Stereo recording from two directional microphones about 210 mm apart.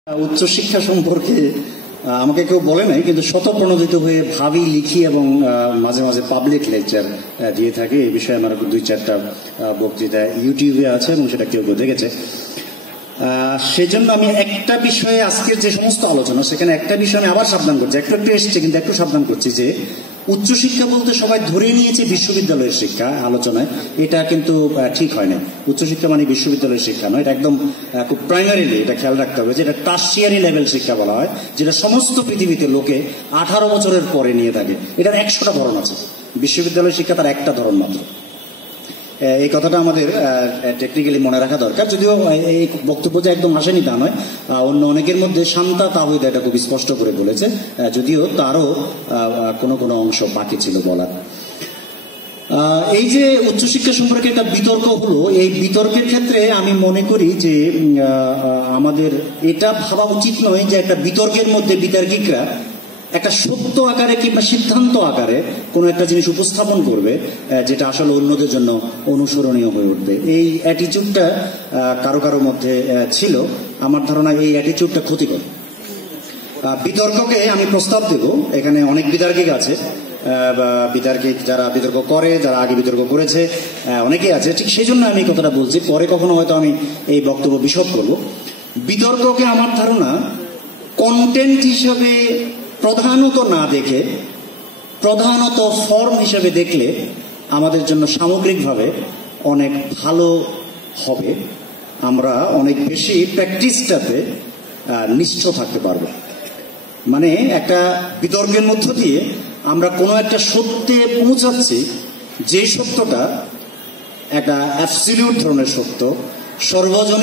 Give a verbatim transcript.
উচ্চশিক্ষা সম্পর্কে আমাকে কেউ বলে নাই, কিন্তু স্বতঃপ্রণোদিত হয়ে ভাবি, লিখি এবং মাঝে মাঝে পাবলিক লেকচার দিয়ে থাকে। এই বিষয়ে আমার দুই চারটা বক্তৃতা ইউটিউবে আছে এবং সেটা কেউ কেউ দেখেছে। সেজন্য আমি একটা বিষয়ে আজকের যে সমস্ত আলোচনা, সেখানে একটা বিষয় আমি আবার সাবধান করছি, একটু একটু এসছে কিন্তু একটু সাবধান করছি যে উচ্চশিক্ষা বলতে সবাই ধরে নিয়েছে বিশ্ববিদ্যালয়ের শিক্ষা আলোচনায়, এটা কিন্তু ঠিক হয় না। উচ্চশিক্ষা মানে বিশ্ববিদ্যালয়ের শিক্ষা নয়, এটা একদম খুব প্রাইমারিলি এটা খেয়াল রাখতে হবে, যেটা টার্সিয়ারি লেভেল শিক্ষা বলা হয়, যেটা সমস্ত পৃথিবীতে লোকে আঠারো বছরের পরে নিয়ে থাকে। এটার একশোটা ধরন আছে, বিশ্ববিদ্যালয়ের শিক্ষা তার একটা ধরন মাত্র। এই কথাটা আমাদের টেকনিক্যালি মনে রাখা দরকার, যদিও এই বক্তব্য যে একদম আসেনি তা নয়। অন্য অনেকের মধ্যে শান্তা তাহিদ এটা খুব স্পষ্ট করে বলেছে, যদিও তারও কোনো কোনো অংশ বাকি ছিল বলার। এই যে উচ্চশিক্ষা সম্পর্কে একটা বিতর্ক হলো, এই বিতর্কের ক্ষেত্রে আমি মনে করি যে আমাদের এটা ভাবা উচিত নয় যে একটা বিতর্কের মধ্যে বিতার্কিকরা একটা সত্য আকারে কিংবা সিদ্ধান্ত আকারে কোনো একটা জিনিস উপস্থাপন করবে যেটা আসলে অন্যদের জন্য অনুসরণীয় হয়ে উঠবে। এই অ্যাটিচিউডটা কারো কারো মধ্যে ছিল, আমার ধারণা এই অ্যাটিচিউডটা ক্ষতিকর। বিতর্ককে আমি প্রস্তাব দেব, এখানে অনেক বিতার্কিক আছে, বিতার্কিক যারা বিতর্ক করে, যারা আগে বিতর্ক করেছে অনেকেই আছে, ঠিক সেই জন্য আমি কথাটা বলছি। পরে কখনো হয়তো আমি এই বক্তব্য বিশদ করব। বিতর্ককে আমার ধারণা কন্টেন্ট হিসেবে প্রধানত না দেখে প্রধানত ফর্ম হিসেবে দেখলে আমাদের জন্য সামগ্রিকভাবে অনেক ভালো হবে। আমরা অনেক বেশি প্র্যাকটিসটাতে নিশ্চিত থাকতে পারবো। মানে একটা বিতর্কের মধ্য দিয়ে আমরা কোনো একটা সত্যে পৌঁছাচ্ছি, যে সত্যটা একটা অ্যাবসলিউট ধরনের সত্য, সর্বজনীন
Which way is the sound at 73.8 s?
55° left (ahead or behind).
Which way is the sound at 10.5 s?
45° left (ahead or behind).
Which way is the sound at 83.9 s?
50° left (ahead or behind).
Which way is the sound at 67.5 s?
55° left (ahead or behind).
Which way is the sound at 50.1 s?
55° left (ahead or behind).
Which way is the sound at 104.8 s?
50° left (ahead or behind).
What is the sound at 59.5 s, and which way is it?
A man's voice, 55° left (ahead or behind).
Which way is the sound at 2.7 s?
50° left (ahead or behind).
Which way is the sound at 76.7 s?
55° left (ahead or behind).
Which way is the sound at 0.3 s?
50° left (ahead or behind).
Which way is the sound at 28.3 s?
55° left (ahead or behind).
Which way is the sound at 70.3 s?
50° left (ahead or behind).